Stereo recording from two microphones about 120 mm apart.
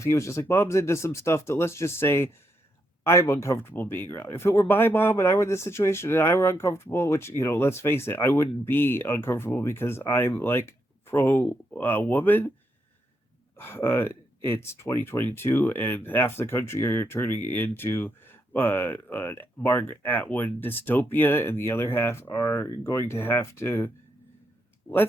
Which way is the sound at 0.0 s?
25° left (ahead or behind).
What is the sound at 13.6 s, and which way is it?
Speech, 20° left (ahead or behind).